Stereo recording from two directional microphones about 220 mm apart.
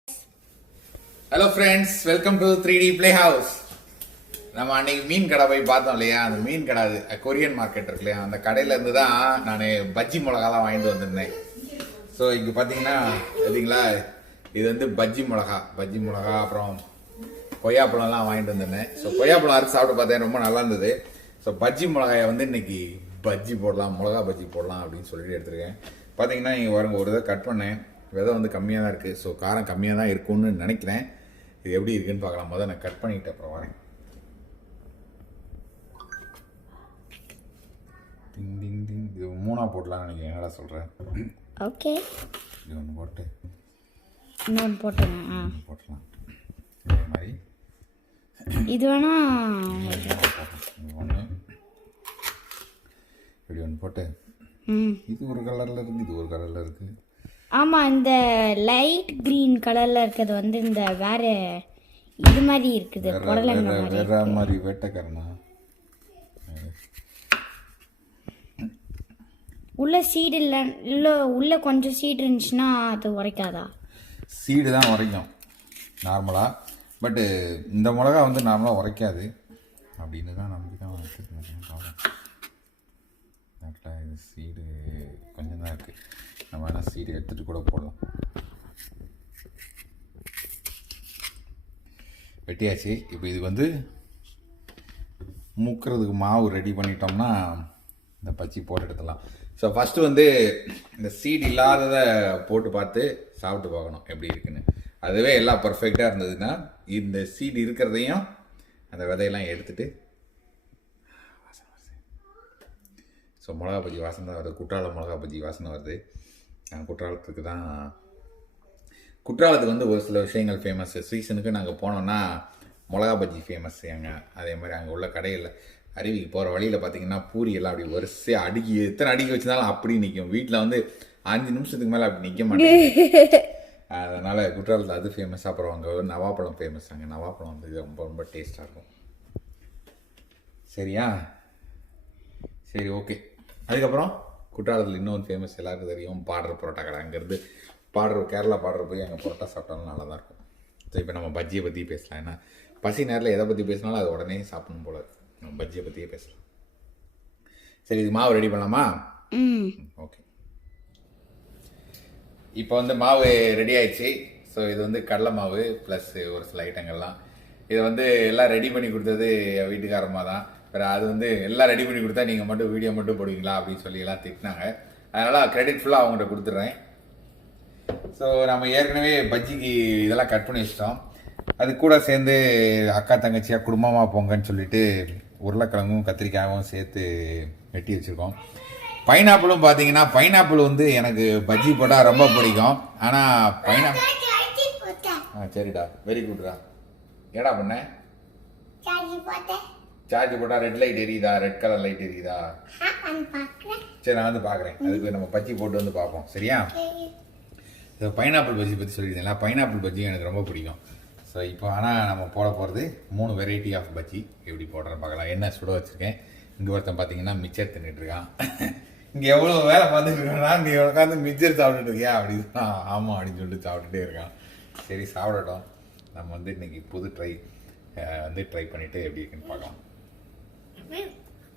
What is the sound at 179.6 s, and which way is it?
Speech, 5° right (ahead or behind).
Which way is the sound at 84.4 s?
25° right (ahead or behind).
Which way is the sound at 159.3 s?
20° left (ahead or behind).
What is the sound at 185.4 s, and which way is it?
Speech, 15° right (ahead or behind).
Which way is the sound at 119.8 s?
10° right (ahead or behind).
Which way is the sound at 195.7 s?
30° left (ahead or behind).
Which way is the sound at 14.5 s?
10° right (ahead or behind).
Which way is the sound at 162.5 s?
5° right (ahead or behind).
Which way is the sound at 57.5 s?
10° left (ahead or behind).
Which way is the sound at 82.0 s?
20° right (ahead or behind).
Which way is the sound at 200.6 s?
30° left (ahead or behind).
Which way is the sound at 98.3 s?
20° right (ahead or behind).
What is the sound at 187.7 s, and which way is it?
A man's voice, 20° right (ahead or behind).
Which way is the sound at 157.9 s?
Centre (ahead or behind).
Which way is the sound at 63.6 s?
20° right (ahead or behind).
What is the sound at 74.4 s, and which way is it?
Speech, 20° right (ahead or behind).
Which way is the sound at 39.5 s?
10° right (ahead or behind).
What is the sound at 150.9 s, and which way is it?
Speech, centre (ahead or behind).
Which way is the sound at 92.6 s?
20° right (ahead or behind).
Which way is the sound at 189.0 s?
25° right (ahead or behind).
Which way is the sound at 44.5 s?
10° left (ahead or behind).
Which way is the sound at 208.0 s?
30° right (ahead or behind).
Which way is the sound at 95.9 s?
20° right (ahead or behind).